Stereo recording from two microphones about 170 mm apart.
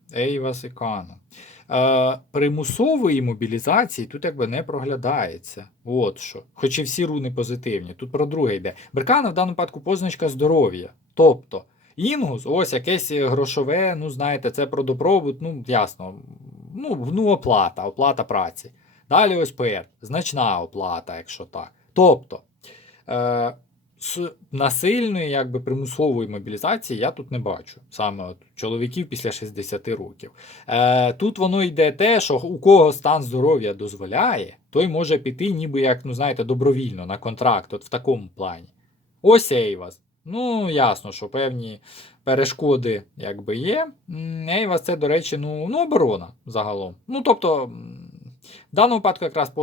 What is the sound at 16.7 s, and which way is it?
Speech, 40° left (ahead or behind).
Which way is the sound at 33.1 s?
40° left (ahead or behind).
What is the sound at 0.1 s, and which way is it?
Speech, 45° left (ahead or behind).